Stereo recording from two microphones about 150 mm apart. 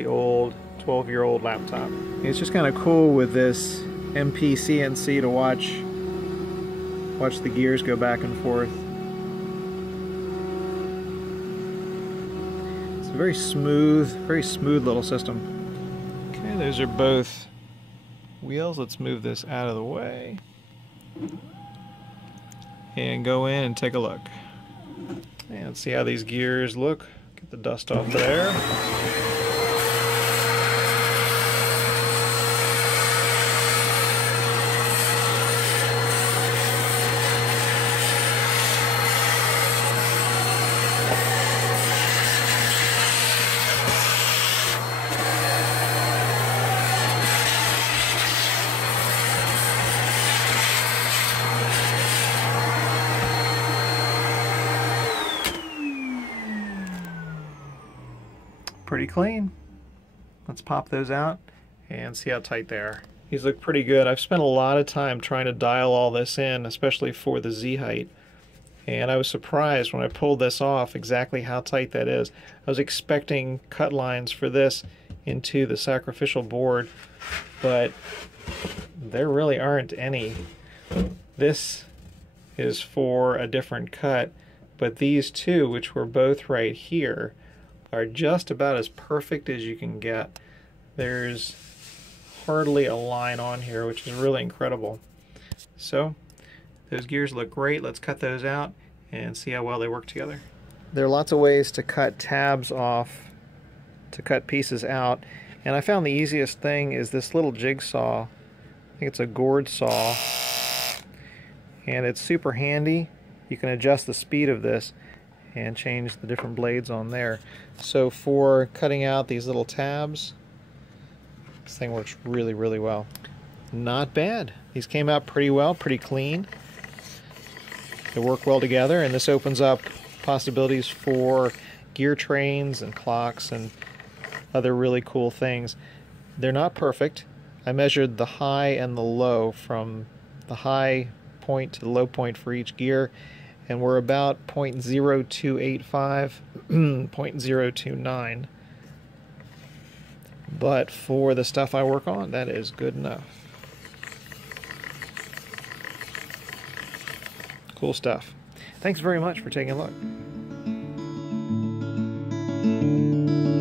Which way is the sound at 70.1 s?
Centre (ahead or behind).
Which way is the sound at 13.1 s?
Centre (ahead or behind).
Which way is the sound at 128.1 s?
Centre (ahead or behind).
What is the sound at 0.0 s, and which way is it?
Speech, 10° left (ahead or behind).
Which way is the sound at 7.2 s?
5° right (ahead or behind).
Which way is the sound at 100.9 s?
25° left (ahead or behind).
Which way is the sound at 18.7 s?
10° right (ahead or behind).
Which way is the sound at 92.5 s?
5° left (ahead or behind).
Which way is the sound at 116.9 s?
10° left (ahead or behind).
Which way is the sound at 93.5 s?
10° left (ahead or behind).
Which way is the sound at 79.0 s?
5° left (ahead or behind).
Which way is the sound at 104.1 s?
10° left (ahead or behind).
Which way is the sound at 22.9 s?
Centre (ahead or behind).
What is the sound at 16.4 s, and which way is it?
Speech, centre (ahead or behind).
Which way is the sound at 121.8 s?
Centre (ahead or behind).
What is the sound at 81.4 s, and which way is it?
Speech, 5° left (ahead or behind).